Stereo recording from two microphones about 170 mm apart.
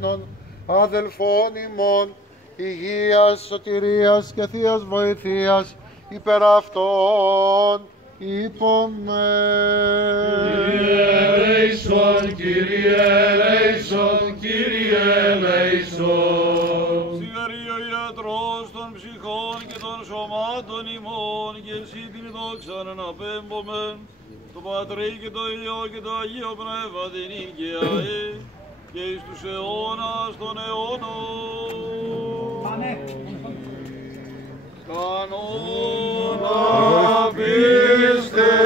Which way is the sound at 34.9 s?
30° left (ahead or behind).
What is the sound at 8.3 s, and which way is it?
Music, 55° right (ahead or behind).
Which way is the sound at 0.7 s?
65° left (ahead or behind).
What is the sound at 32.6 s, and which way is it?
Music, 40° left (ahead or behind).